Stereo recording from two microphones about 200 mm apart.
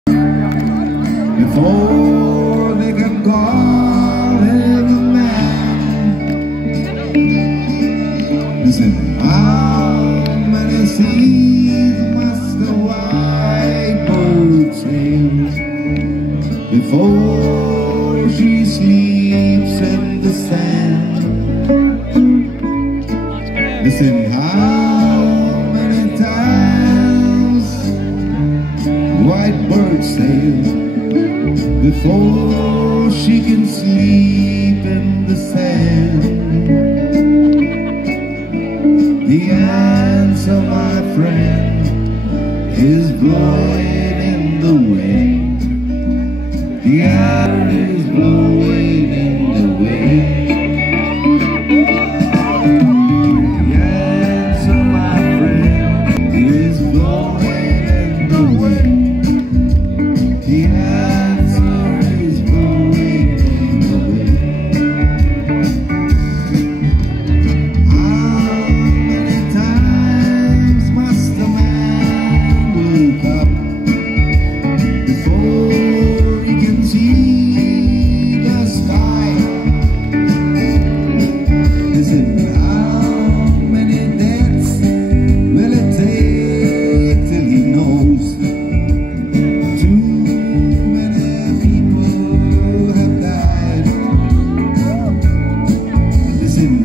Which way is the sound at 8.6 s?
50° right (ahead or behind).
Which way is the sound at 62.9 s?
50° right (ahead or behind).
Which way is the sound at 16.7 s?
45° right (ahead or behind).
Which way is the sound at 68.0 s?
50° right (ahead or behind).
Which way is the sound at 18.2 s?
50° right (ahead or behind).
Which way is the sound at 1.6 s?
50° right (ahead or behind).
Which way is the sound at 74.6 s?
50° right (ahead or behind).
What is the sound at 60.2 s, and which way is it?
Music, 50° right (ahead or behind).